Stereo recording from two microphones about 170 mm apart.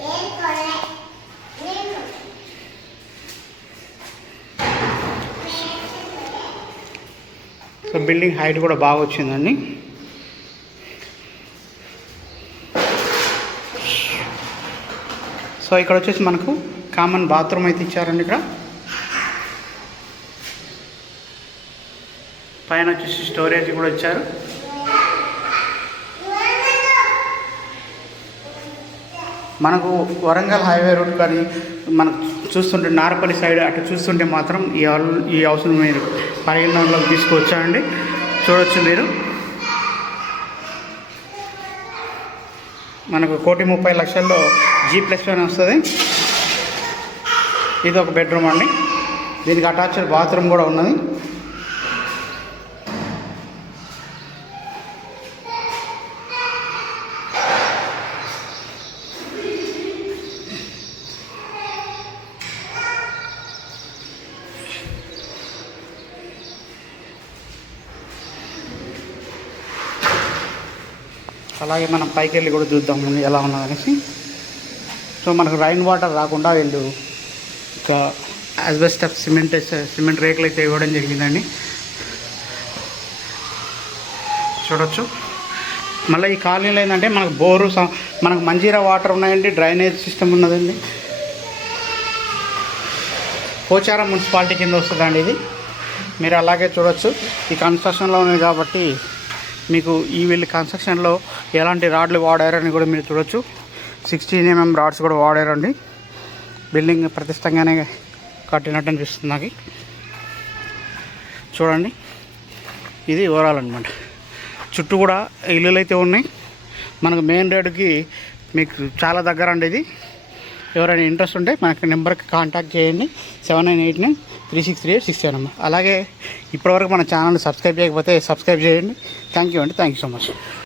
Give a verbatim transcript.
So building height కూడా బాగా వచ్చిందండి. సో ఇక్కడ వచ్చేసి మనకు కామన్ బాత్రూమ్ అయితే ఇచ్చారండి. ఇక్కడ పైన వచ్చేసి స్టోరేజ్ కూడా ఇచ్చారు. మనకు వరంగల్ హైవే రూట్ కానీ మనకు చూస్తుంటే నార్పల్లి సైడ్ అటు చూస్తుంటే మాత్రం ఈ ఈ హౌస్ని మీరు పరిగణనలోకి తీసుకువచ్చానండి. చూడవచ్చు మీరు, మనకు కోటి ముప్పై లక్షల్లో జీ ప్లస్ వన్ వస్తుంది. ఇది ఒక బెడ్రూమ్ అండి. దీనికి అటాచ్డ్ బాత్రూమ్ కూడా ఉన్నది. అలాగే మనం పైకి వెళ్ళి కూడా చూద్దాం ముందు ఎలా ఉన్నదనేసి. సో మనకు రైన్ వాటర్ రాకుండా వీళ్ళు ఇంకా యాజ్బెస్టస్ సిమెంట్ సిమెంట్ రేకులు అయితే ఇవ్వడం జరిగిందండి. చూడవచ్చు. మళ్ళీ ఈ కాలనీలో ఏంటంటే మనకు బోరు మనకు మంజీరా వాటర్ ఉన్నాయండి, డ్రైనేజ్ సిస్టమ్ ఉన్నదండి. పోచారం మున్సిపాలిటీ కింద వస్తుందండి ఇది. మీరు అలాగే చూడవచ్చు. ఈ కన్స్ట్రక్షన్లో ఉంది కాబట్టి మీకు ఈ వీళ్ళు కన్స్ట్రక్షన్లో ఎలాంటి రాడ్లు వాడారని కూడా మీరు చూడవచ్చు. సిక్స్టీన్ ఎంఎం రాడ్స్ కూడా వాడారండి. బిల్డింగ్ ప్రతిష్టంగానే కట్టినట్టు అనిపిస్తుంది నాకు. చూడండి, ఇది ఓవరాల్ అనమాట. చుట్టూ కూడా ఇల్లులు అయితే ఉన్నాయి. మనకు మెయిన్ రోడ్డుకి మీకు చాలా దగ్గర అండి ఇది. ఎవరైనా ఇంట్రెస్ట్ ఉంటే మనకి నెంబర్కి కాంటాక్ట్ చేయండి. Seven nine eight nine three six three eight six seven number. అలాగే ఇప్పటివరకు మన ఛానల్ని సబ్స్క్రైబ్ చేయకపోతే సబ్స్క్రైబ్ చేయండి. థ్యాంక్ యూ అండి. Thank you so much.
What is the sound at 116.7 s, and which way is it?
Speech, 30° left (ahead or behind).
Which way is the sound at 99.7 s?
Centre (ahead or behind).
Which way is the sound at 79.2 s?
20° left (ahead or behind).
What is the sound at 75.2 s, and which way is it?
Speech, 10° left (ahead or behind).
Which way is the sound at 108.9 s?
5° left (ahead or behind).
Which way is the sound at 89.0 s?
Centre (ahead or behind).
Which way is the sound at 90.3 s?
20° left (ahead or behind).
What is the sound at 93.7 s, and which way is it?
Speech, 20° left (ahead or behind).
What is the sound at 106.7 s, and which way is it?
Speech, 10° left (ahead or behind).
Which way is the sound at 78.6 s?
15° left (ahead or behind).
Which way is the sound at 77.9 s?
35° left (ahead or behind).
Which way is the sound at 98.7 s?
30° left (ahead or behind).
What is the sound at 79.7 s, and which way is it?
Speech, 5° left (ahead or behind).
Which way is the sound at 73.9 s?
20° left (ahead or behind).